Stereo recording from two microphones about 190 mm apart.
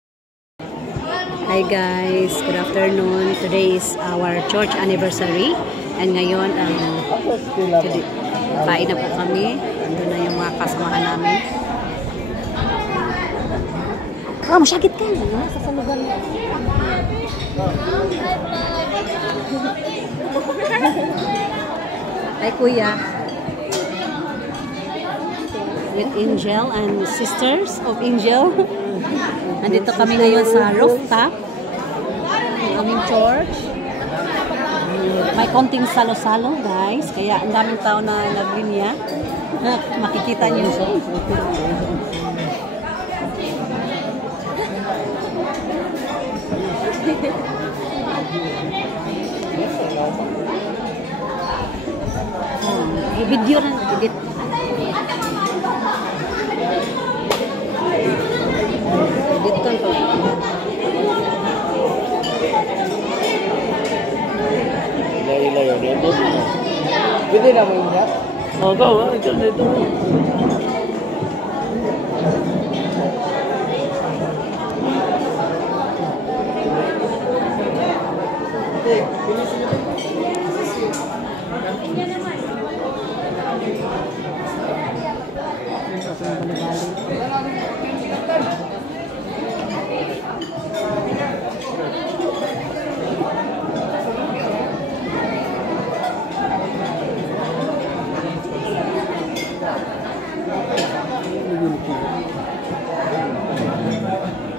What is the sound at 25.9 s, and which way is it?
A woman's voice, 40° right (ahead or behind).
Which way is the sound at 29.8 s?
60° right (ahead or behind).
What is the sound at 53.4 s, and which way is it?
Chatter, 40° right (ahead or behind).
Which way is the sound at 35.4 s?
30° right (ahead or behind).